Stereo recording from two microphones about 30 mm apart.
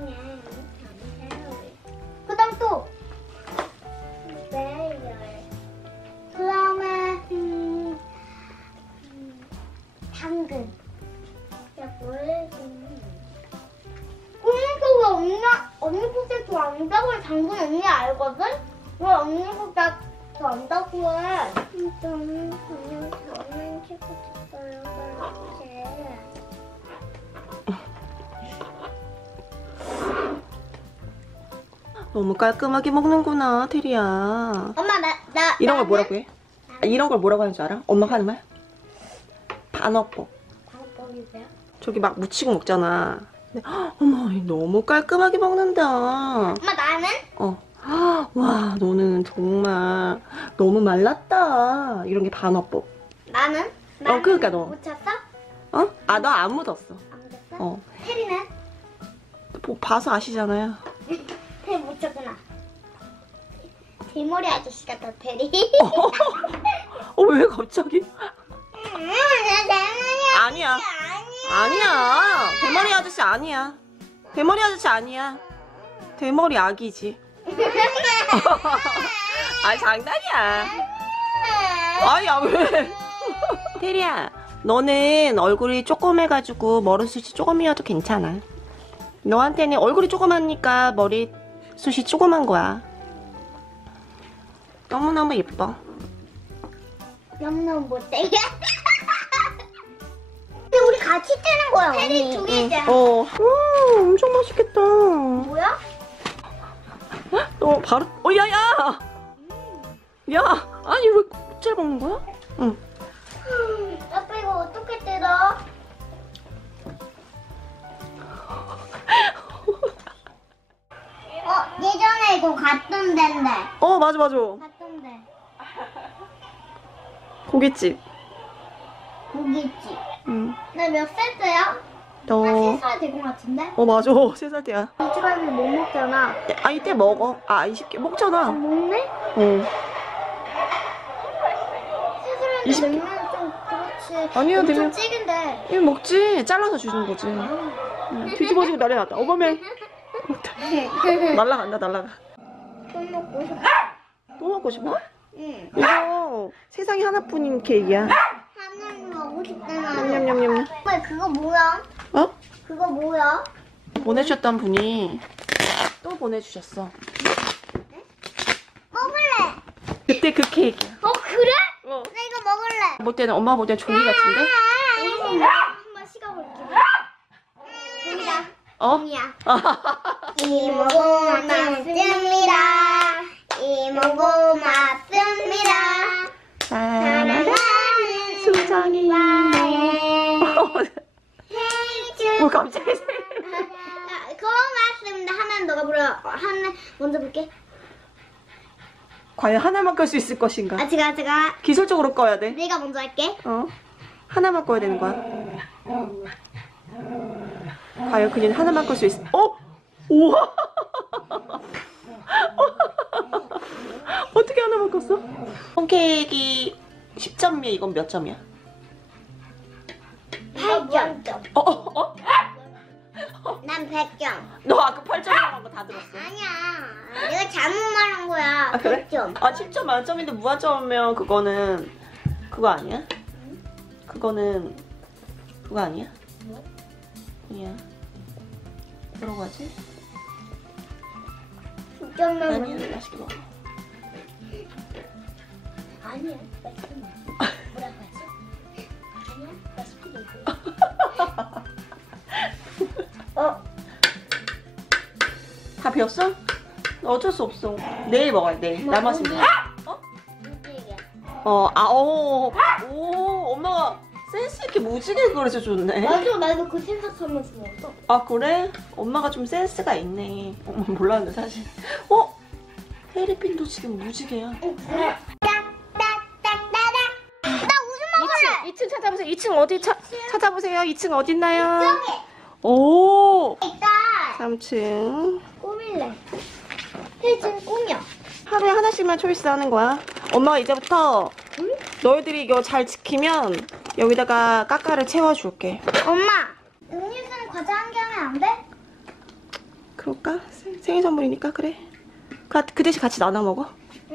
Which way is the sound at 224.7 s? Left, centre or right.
Left.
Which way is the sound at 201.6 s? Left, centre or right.
Right.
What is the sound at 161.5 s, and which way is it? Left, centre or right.
Speech, left.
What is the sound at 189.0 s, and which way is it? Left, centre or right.
Child singing, centre.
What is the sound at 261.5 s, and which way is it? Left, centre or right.
Speech, left.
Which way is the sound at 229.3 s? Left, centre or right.
Centre.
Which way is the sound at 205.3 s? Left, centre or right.
Centre.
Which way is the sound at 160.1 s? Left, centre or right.
Centre.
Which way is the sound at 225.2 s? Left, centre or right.
Centre.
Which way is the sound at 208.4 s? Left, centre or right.
Right.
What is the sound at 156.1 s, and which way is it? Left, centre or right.
A woman's voice, left.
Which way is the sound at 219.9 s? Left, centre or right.
Centre.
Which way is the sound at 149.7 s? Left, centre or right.
Centre.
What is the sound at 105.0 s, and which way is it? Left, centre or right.
Speech, centre.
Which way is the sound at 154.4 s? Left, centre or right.
Left.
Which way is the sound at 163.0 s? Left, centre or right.
Centre.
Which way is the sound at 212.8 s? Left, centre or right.
Right.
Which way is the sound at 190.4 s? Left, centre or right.
Centre.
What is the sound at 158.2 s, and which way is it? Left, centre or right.
Dog, centre.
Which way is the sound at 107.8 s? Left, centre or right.
Centre.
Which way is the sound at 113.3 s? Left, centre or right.
Left.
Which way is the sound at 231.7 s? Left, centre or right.
Centre.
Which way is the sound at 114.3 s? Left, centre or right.
Left.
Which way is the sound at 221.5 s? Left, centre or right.
Left.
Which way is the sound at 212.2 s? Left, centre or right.
Right.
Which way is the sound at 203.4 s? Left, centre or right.
Right.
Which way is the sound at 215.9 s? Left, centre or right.
Left.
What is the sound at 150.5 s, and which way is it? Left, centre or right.
Speech, centre.